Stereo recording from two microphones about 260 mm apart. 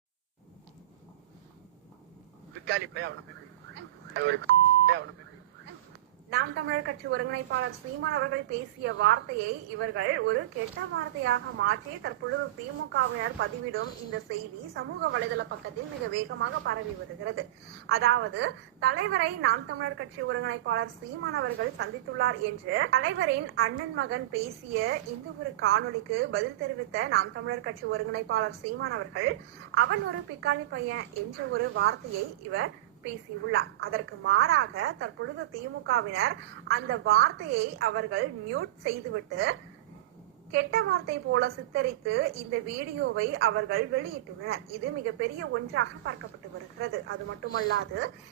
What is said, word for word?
நாம் தமிழர் கட்சி ஒருங்கிணைப்பாளர் சீமான் அவர்கள் பேசிய வார்த்தையை இவர்கள் ஒரு கெட்ட வார்த்தையாக மாற்றி தற்பொழுது திமுகவினர் பதிவிடும் இந்த செய்தி சமூக வலைதள பக்கத்தில் மிக வேகமாக பரவி வருகிறது. அதாவது தலைவரை நாம் தமிழர் கட்சி ஒருங்கிணைப்பாளர் சீமான் அவர்கள் சந்தித்துள்ளார் என்று தலைவரின் அண்ணன் மகன் பேசிய இந்த ஒரு காணொலிக்கு பதில் தெரிவித்த நாம் தமிழர் கட்சி ஒருங்கிணைப்பாளர் சீமான் அவர்கள் அவன் ஒரு பிக்காளி பையன் என்ற ஒரு வார்த்தையை இவர் பேசியுள்ளார். அதற்கு மாறாக தற்பொழுது திமுகவினர் அந்த வார்த்தையை அவர்கள் மியூட் செய்துவிட்டு கெட்ட வார்த்தை போல சித்தரித்து இந்த வீடியோவை அவர்கள் வெளியிட்டுள்ளனர். இது மிகப்பெரிய ஒன்றாக பார்க்கப்பட்டு வருகிறது. அது மட்டுமல்லாது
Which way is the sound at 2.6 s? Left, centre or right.
Right.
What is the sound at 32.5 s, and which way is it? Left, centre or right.
A woman's voice, right.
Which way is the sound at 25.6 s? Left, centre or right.
Right.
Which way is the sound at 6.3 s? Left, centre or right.
Right.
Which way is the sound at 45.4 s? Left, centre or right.
Right.